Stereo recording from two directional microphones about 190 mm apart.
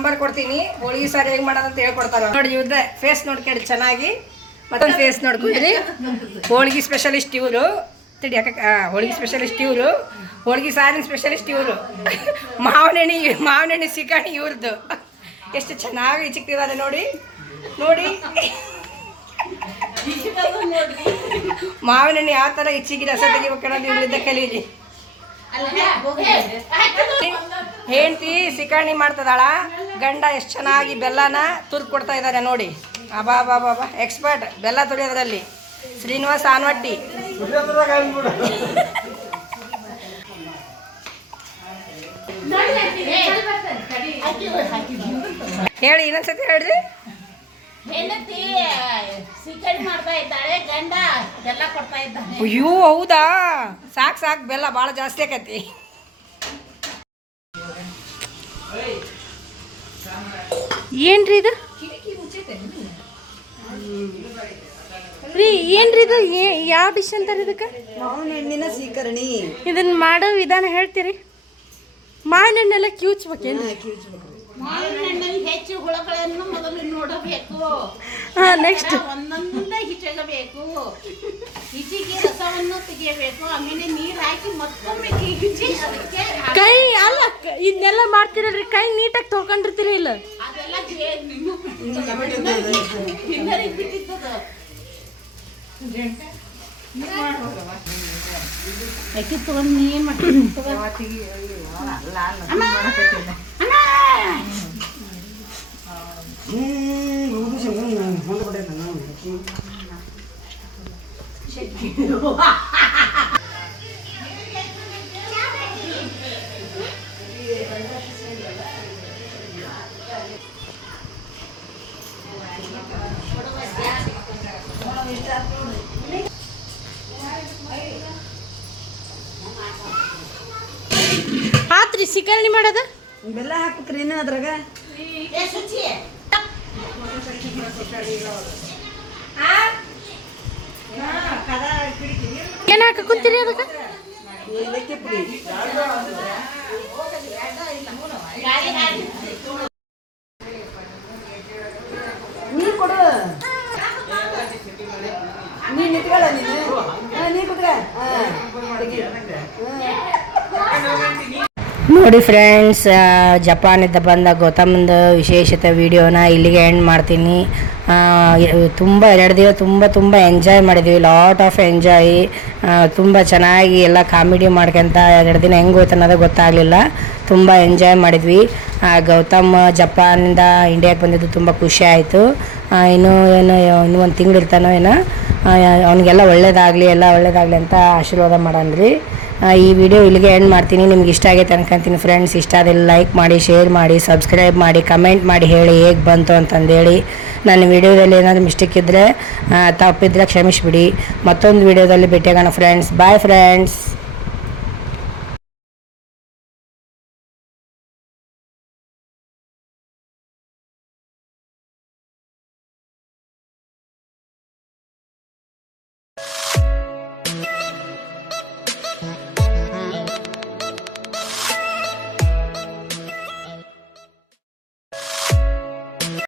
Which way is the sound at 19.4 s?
5° right (ahead or behind).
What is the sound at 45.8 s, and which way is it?
A woman's voice, 15° left (ahead or behind).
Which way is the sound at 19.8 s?
10° right (ahead or behind).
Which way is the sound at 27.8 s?
Centre (ahead or behind).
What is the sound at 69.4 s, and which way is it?
A woman's voice, 5° left (ahead or behind).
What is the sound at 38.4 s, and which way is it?
Speech, centre (ahead or behind).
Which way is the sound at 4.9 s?
10° left (ahead or behind).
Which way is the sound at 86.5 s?
20° left (ahead or behind).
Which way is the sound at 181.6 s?
40° right (ahead or behind).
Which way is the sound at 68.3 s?
20° left (ahead or behind).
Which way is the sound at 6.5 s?
5° left (ahead or behind).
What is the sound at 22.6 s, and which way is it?
A woman's voice, 5° right (ahead or behind).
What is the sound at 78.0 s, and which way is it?
A woman's voice, 15° left (ahead or behind).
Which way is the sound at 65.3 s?
40° left (ahead or behind).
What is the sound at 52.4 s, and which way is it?
Speech, centre (ahead or behind).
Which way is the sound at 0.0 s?
15° right (ahead or behind).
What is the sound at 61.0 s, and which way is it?
Speech, 5° left (ahead or behind).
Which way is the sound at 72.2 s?
15° left (ahead or behind).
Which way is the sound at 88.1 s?
10° left (ahead or behind).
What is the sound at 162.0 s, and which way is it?
Speech, 45° right (ahead or behind).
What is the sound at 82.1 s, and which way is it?
A woman's voice, 15° left (ahead or behind).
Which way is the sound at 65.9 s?
20° left (ahead or behind).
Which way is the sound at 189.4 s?
35° right (ahead or behind).